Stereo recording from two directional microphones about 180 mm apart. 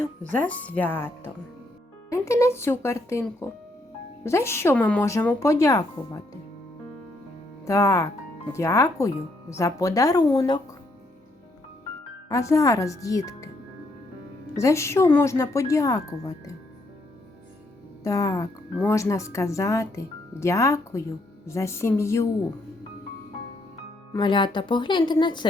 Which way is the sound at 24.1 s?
25° left (ahead or behind).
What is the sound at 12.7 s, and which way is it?
Speech, 20° left (ahead or behind).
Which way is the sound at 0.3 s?
10° left (ahead or behind).